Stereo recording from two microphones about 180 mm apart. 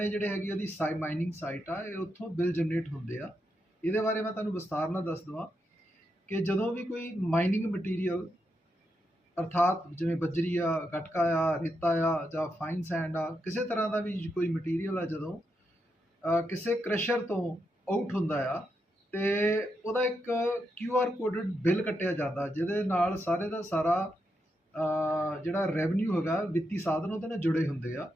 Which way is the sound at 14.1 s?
10° left (ahead or behind).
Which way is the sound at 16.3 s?
15° left (ahead or behind).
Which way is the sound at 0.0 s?
10° left (ahead or behind).